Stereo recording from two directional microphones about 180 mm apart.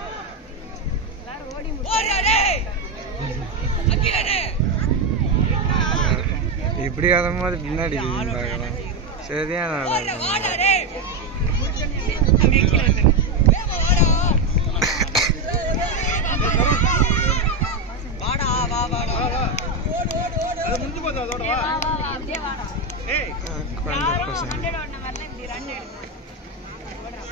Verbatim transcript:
இப்படி ஆடும்போது பின்னாடி சரியான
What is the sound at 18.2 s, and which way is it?
Vehicle, 35° left (ahead or behind).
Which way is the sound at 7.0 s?
10° right (ahead or behind).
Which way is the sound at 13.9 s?
40° left (ahead or behind).